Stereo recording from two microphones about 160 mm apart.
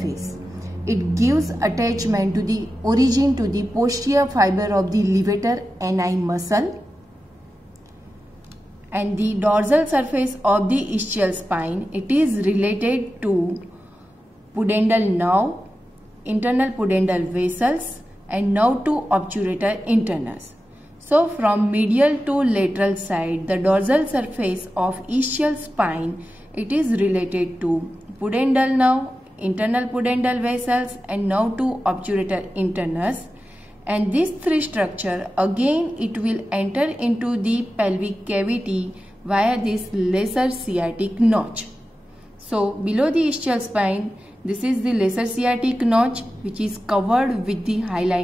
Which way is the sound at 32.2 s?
10° right (ahead or behind).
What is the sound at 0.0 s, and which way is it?
A woman's voice, 20° right (ahead or behind).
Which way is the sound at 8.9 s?
10° right (ahead or behind).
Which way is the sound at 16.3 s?
10° right (ahead or behind).